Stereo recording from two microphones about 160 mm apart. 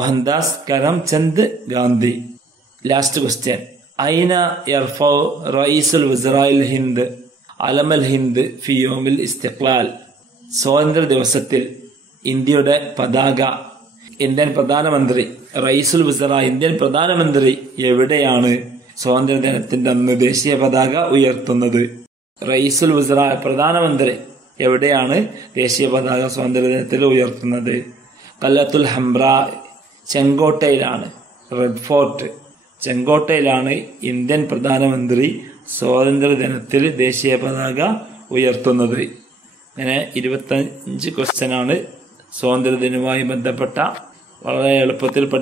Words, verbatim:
Mohandas Karamchand Gandhi. Last question. ഐന യർഫഉ റഈസുൽ വസറാഇൽ ഹിന്ദ് അലമൽ ഹിന്ദ് ഫി യൗമിൽ ഇസ്തിഖ്ലാൽ. സ്വാതന്ത്ര്യ ദിവസത്തിൽ ഇന്ത്യയുടെ പതാക ഇന്ത്യൻ പ്രധാനമന്ത്രി റഈസുൽ വസറ ഇന്ത്യൻ പ്രധാനമന്ത്രി എവിടെയാണ് സ്വാതന്ത്ര്യ ദിനത്തിന്റെ അന്ന് ദേശീയ പതാക ഉയർത്തുന്നത്? റഈസുൽ വസറ പ്രധാനമന്ത്രി എവിടെയാണ് ദേശീയ പതാക സ്വാതന്ത്ര്യ ദിനത്തിൽ ഉയർത്തുന്നത്? ഖലഅത്തുൽ ഹംറ ചെങ്കോട്ടയിലാണ്. റെഡ് ഫോർട്ട് ചെങ്കോട്ടയിലാണ് ഇന്ത്യൻ പ്രധാനമന്ത്രി സ്വാതന്ത്ര്യ ദിനത്തിൽ ദേശീയ പതാക ഉയർത്തുന്നത്. അങ്ങനെ ഇരുപത്തഞ്ച് ക്വസ്റ്റ്യൻ ആണ് സ്വാതന്ത്ര്യ ദിനവുമായി ബന്ധപ്പെട്ട വളരെ എളുപ്പത്തിൽ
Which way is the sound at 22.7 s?
20° right (ahead or behind).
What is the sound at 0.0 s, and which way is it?
A man's voice, 25° right (ahead or behind).